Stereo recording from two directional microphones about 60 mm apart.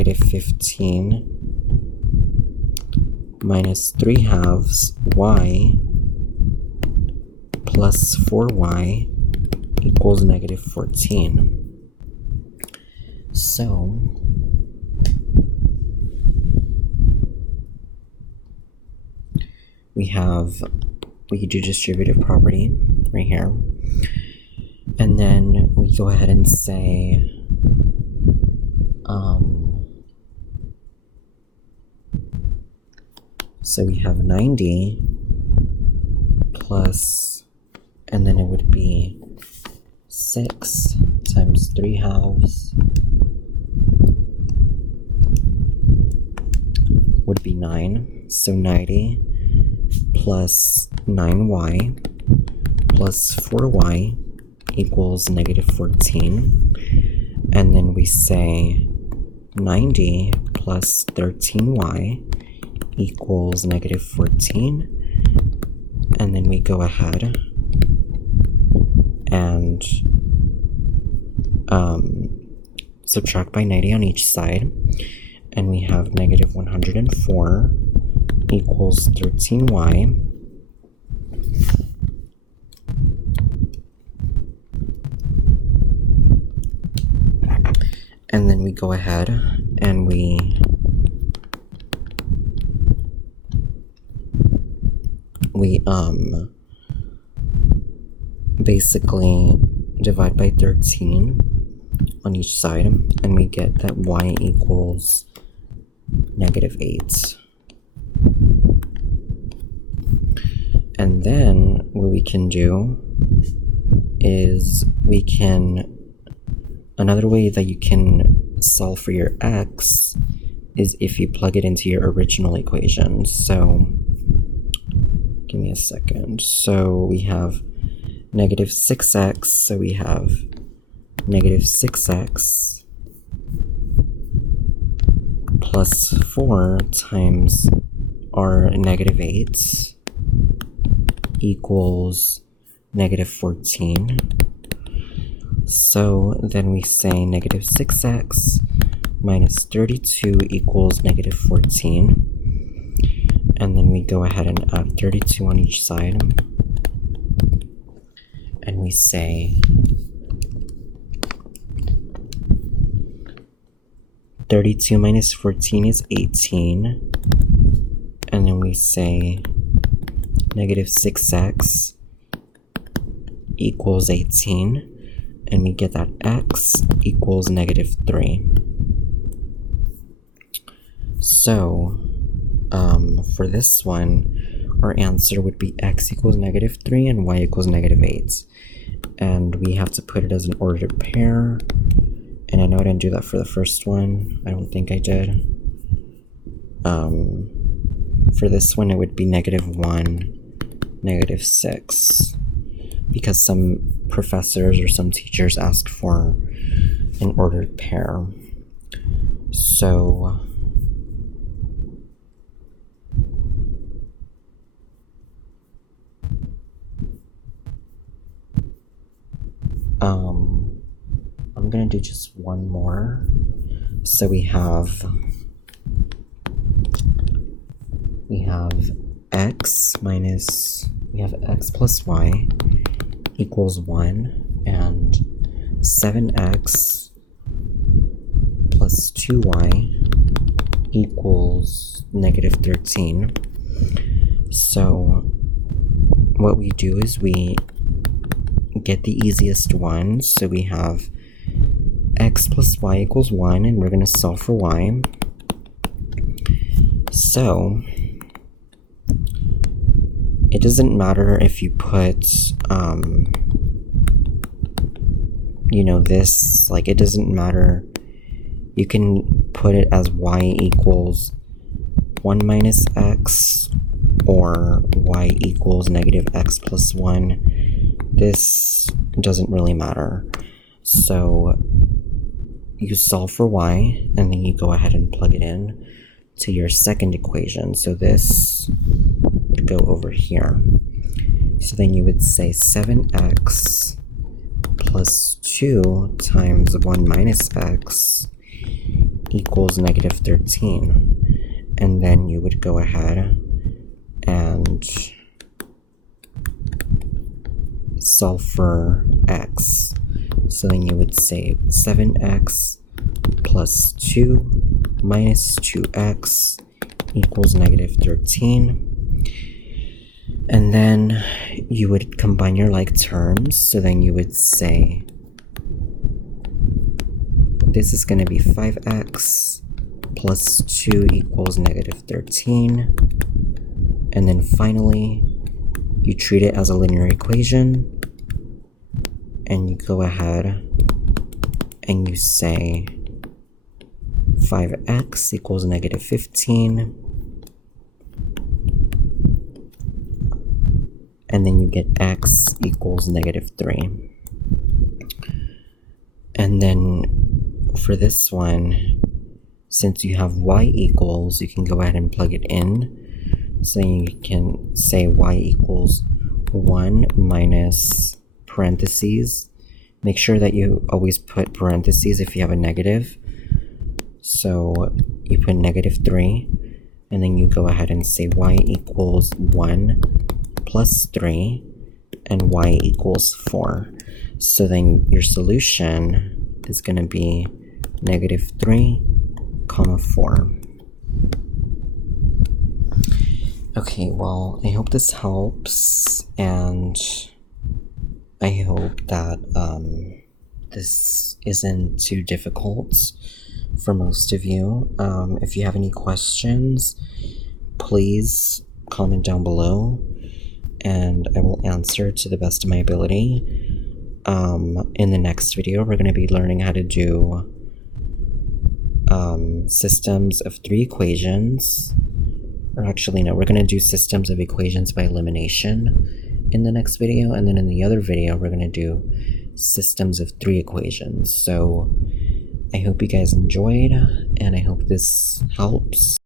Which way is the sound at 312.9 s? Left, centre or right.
Left.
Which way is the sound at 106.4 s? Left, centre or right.
Left.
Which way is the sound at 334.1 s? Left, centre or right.
Left.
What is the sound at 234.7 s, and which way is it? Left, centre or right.
Speech, left.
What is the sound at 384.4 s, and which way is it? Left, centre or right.
Speech, left.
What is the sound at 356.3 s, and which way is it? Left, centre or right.
Speech, left.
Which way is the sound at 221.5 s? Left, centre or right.
Left.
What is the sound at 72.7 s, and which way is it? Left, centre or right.
Speech, left.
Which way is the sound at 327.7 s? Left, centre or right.
Left.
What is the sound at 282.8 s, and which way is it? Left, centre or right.
Speech, left.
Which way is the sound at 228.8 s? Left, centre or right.
Left.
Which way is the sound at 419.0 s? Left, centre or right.
Centre.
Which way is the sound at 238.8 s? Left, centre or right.
Left.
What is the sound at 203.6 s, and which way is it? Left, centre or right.
Speech, left.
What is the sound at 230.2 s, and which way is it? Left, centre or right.
Speech, left.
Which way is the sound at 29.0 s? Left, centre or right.
Left.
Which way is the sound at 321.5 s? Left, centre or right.
Left.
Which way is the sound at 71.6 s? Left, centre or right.
Left.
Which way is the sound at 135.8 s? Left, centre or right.
Left.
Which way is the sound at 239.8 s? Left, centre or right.
Left.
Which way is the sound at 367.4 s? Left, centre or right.
Left.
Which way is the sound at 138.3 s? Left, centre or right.
Left.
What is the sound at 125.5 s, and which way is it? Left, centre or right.
Speech, left.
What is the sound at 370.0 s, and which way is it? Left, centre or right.
Speech, left.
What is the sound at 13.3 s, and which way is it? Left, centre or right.
Speech, left.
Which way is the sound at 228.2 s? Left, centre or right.
Left.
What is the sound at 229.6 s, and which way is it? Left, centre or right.
Speech, left.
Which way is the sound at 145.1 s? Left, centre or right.
Left.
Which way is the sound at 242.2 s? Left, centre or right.
Left.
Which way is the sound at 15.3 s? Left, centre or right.
Centre.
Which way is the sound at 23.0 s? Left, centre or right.
Left.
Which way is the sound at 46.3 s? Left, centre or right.
Centre.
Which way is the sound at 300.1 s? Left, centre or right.
Left.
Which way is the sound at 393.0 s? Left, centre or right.
Centre.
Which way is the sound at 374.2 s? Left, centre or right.
Left.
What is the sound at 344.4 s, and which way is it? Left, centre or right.
Speech, left.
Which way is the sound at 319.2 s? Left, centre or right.
Centre.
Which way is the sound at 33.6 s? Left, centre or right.
Left.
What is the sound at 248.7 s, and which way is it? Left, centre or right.
Speech, left.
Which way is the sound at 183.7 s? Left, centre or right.
Left.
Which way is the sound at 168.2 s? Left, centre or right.
Left.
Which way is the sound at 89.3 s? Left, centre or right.
Left.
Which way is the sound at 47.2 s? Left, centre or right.
Left.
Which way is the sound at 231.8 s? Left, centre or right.
Left.